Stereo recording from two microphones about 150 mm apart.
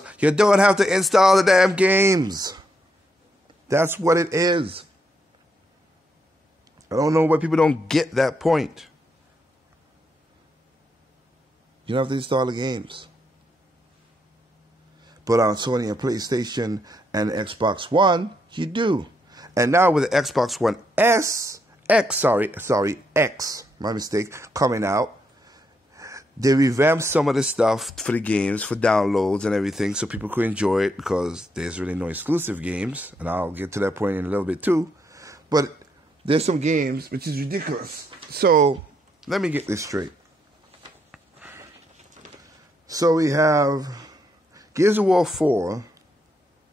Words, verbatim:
You don't have to install the damn games. That's what it is. I don't know why people don't get that point. You don't have to install the games. But on Sony and PlayStation and Xbox One, you do. And now with the Xbox One S, X, sorry, sorry, X, my mistake, coming out, they revamped some of the stuff for the games, for downloads and everything, so people could enjoy it, because there's really no exclusive games, and I'll get to that point in a little bit too. But there's some games, which is ridiculous. So, let me get this straight. So we have Gears of War four,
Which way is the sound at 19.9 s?
5° right (ahead or behind).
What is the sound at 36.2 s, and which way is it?
Speech, 40° right (ahead or behind).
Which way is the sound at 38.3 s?
90° right.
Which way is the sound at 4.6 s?
40° right (ahead or behind).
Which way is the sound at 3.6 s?
15° right (ahead or behind).